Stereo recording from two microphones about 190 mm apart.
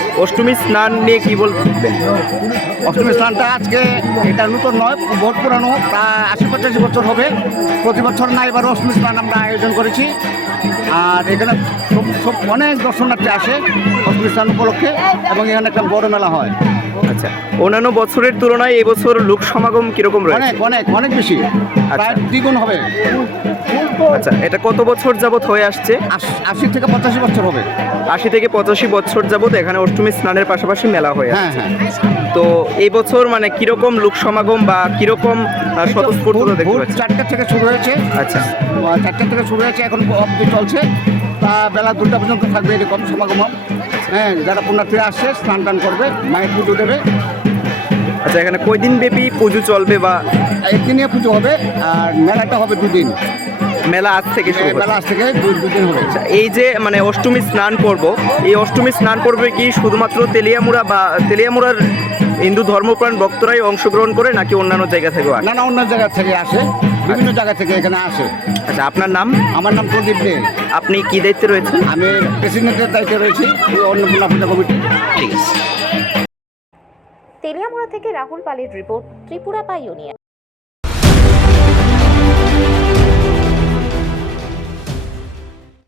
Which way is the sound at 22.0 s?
25° right (ahead or behind).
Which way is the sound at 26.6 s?
20° right (ahead or behind).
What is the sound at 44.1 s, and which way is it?
A man's voice, 20° right (ahead or behind).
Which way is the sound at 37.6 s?
25° right (ahead or behind).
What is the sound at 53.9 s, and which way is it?
Speech, 10° right (ahead or behind).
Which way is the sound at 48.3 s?
10° right (ahead or behind).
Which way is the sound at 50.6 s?
20° right (ahead or behind).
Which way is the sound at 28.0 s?
5° right (ahead or behind).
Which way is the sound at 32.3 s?
5° right (ahead or behind).